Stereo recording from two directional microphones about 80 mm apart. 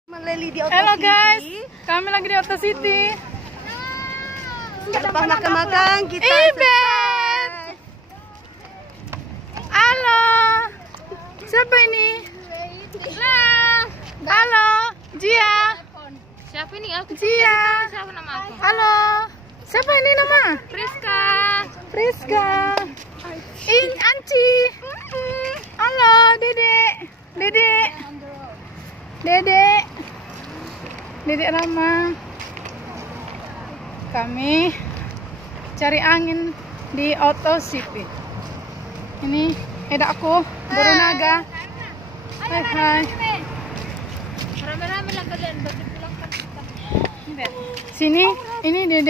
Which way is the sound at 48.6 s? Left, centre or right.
Left.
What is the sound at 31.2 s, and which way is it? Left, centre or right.
Speech, left.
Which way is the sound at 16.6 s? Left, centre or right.
Centre.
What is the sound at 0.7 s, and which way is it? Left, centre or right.
Speech, left.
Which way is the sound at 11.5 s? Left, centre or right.
Left.